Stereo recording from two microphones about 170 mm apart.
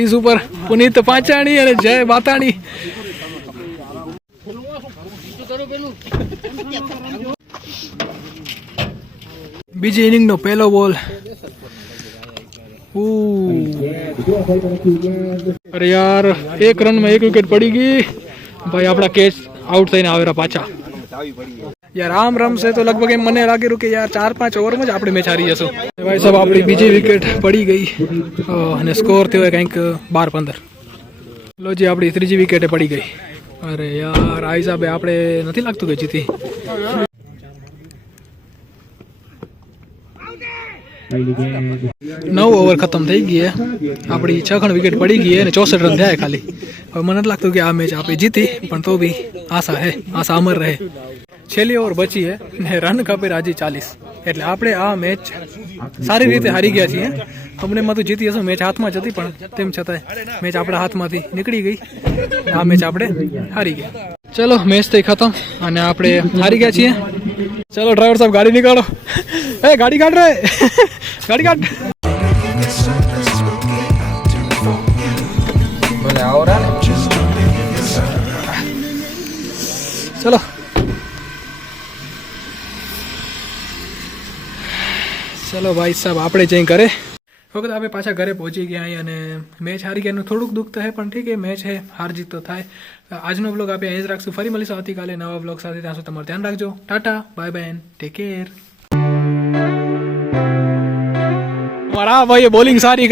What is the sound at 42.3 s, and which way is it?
A man's voice, 5° right (ahead or behind).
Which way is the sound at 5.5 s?
40° right (ahead or behind).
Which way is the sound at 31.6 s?
Centre (ahead or behind).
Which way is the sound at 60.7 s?
10° right (ahead or behind).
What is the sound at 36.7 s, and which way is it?
Speech, 15° left (ahead or behind).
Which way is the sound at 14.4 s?
20° left (ahead or behind).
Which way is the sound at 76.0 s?
20° right (ahead or behind).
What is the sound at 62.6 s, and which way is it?
A man's voice, 15° right (ahead or behind).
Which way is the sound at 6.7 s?
45° right (ahead or behind).